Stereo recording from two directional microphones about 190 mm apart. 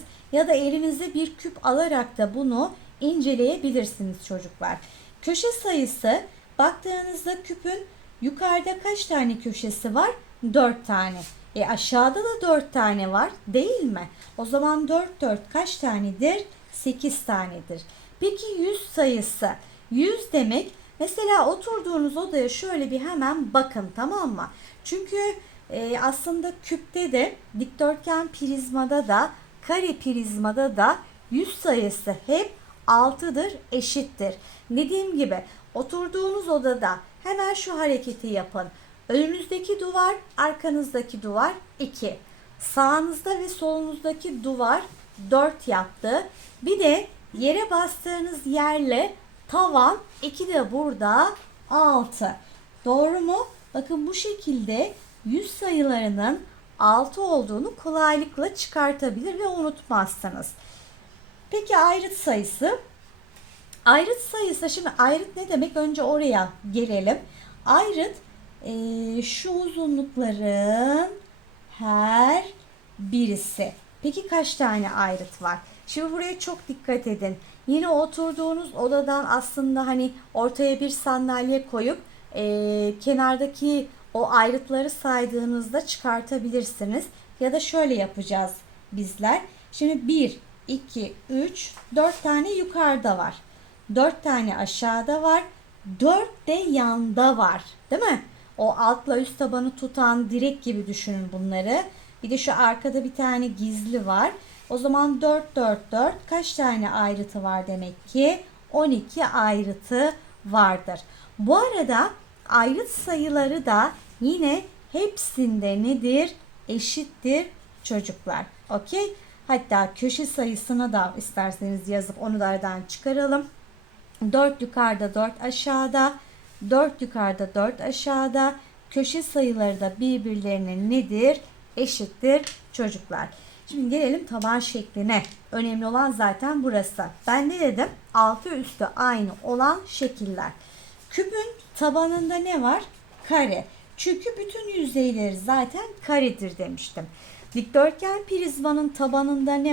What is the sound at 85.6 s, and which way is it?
A woman's voice, 20° left (ahead or behind).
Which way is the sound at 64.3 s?
25° left (ahead or behind).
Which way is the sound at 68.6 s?
30° left (ahead or behind).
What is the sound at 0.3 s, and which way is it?
A woman's voice, 25° left (ahead or behind).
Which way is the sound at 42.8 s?
15° left (ahead or behind).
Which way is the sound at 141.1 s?
30° left (ahead or behind).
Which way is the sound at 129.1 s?
25° left (ahead or behind).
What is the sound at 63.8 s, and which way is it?
A woman's voice, 25° left (ahead or behind).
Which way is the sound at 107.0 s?
30° left (ahead or behind).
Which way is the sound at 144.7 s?
30° left (ahead or behind).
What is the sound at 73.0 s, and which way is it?
A woman's voice, 35° left (ahead or behind).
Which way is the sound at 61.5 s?
30° left (ahead or behind).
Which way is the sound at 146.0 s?
15° left (ahead or behind).